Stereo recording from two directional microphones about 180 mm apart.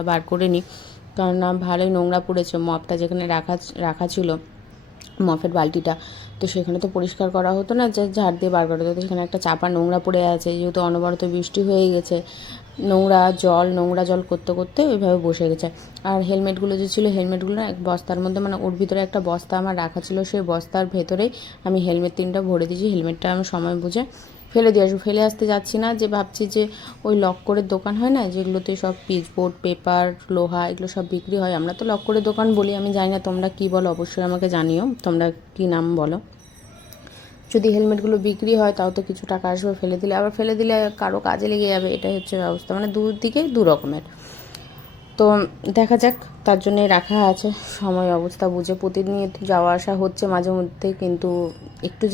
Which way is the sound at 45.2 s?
20° left (ahead or behind).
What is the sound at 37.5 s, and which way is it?
A woman's voice, 20° left (ahead or behind).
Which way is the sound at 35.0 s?
35° left (ahead or behind).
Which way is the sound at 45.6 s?
35° left (ahead or behind).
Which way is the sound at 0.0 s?
35° left (ahead or behind).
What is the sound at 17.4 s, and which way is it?
A woman's voice, 25° left (ahead or behind).